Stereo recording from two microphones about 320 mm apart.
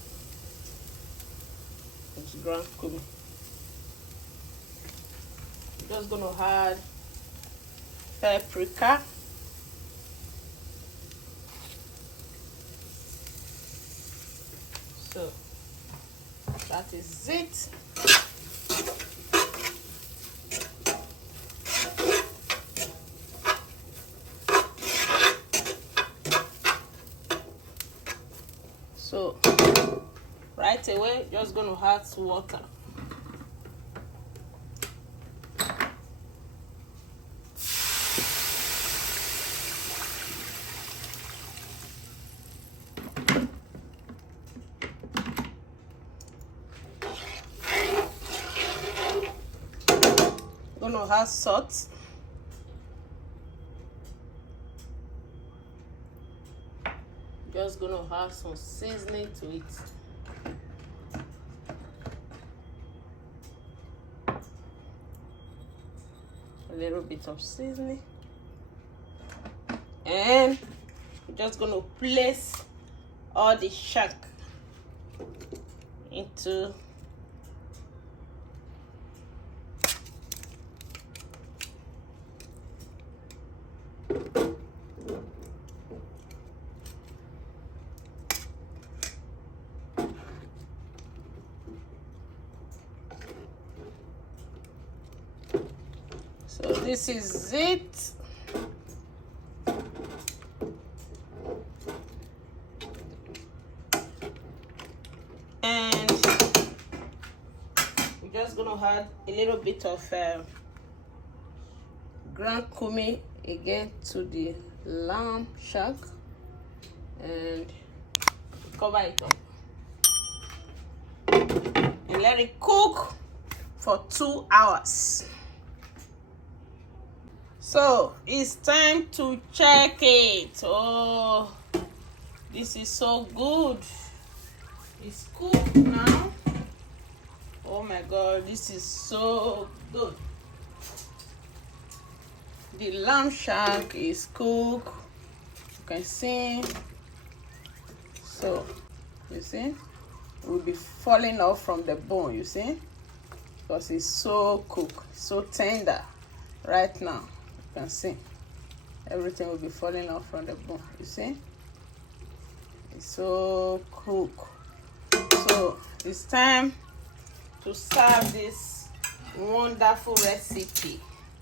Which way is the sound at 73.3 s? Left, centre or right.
Centre.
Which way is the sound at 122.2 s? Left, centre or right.
Centre.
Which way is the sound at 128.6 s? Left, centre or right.
Centre.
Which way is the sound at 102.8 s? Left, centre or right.
Centre.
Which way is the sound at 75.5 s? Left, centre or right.
Centre.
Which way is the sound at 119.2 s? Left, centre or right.
Centre.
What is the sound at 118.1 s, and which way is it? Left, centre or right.
Camera, centre.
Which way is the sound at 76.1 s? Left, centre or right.
Centre.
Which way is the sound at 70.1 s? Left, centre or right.
Centre.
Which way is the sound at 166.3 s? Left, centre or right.
Centre.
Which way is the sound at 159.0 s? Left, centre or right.
Centre.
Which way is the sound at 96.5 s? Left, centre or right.
Centre.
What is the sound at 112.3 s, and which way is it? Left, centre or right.
A woman's voice, centre.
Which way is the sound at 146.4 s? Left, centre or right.
Centre.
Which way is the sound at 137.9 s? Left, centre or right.
Right.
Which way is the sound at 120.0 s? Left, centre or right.
Centre.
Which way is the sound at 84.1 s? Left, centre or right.
Centre.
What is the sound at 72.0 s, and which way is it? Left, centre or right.
Speech, centre.